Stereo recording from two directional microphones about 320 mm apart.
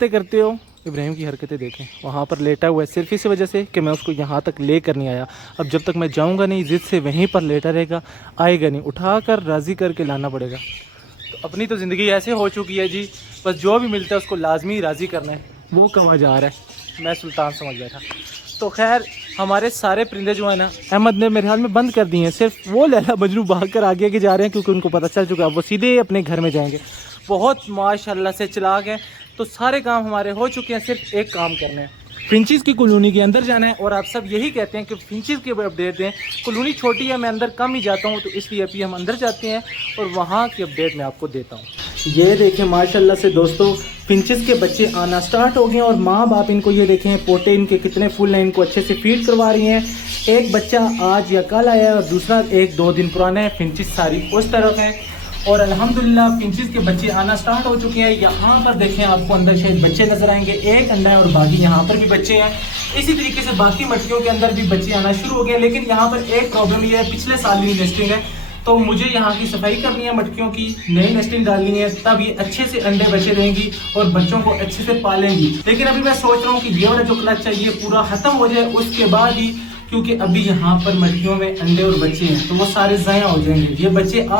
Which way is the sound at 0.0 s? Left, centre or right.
Centre.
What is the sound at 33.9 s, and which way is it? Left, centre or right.
Speech, centre.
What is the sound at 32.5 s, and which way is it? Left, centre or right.
Speech, centre.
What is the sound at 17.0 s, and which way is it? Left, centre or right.
Speech, centre.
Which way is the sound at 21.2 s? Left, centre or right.
Centre.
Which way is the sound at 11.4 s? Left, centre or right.
Centre.